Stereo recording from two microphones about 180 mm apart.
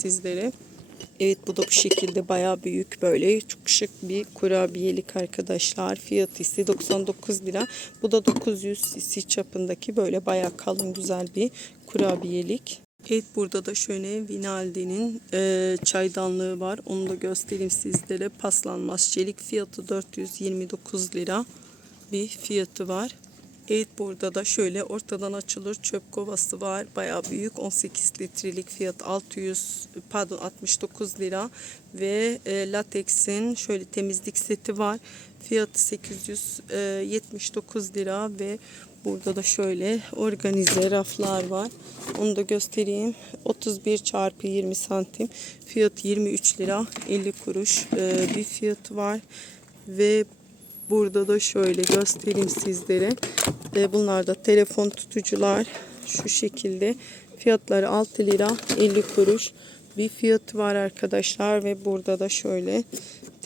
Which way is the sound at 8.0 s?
15° left (ahead or behind).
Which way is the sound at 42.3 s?
5° left (ahead or behind).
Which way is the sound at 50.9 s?
15° left (ahead or behind).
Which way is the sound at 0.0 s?
5° right (ahead or behind).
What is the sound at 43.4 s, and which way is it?
Speech, 5° right (ahead or behind).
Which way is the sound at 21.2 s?
Centre (ahead or behind).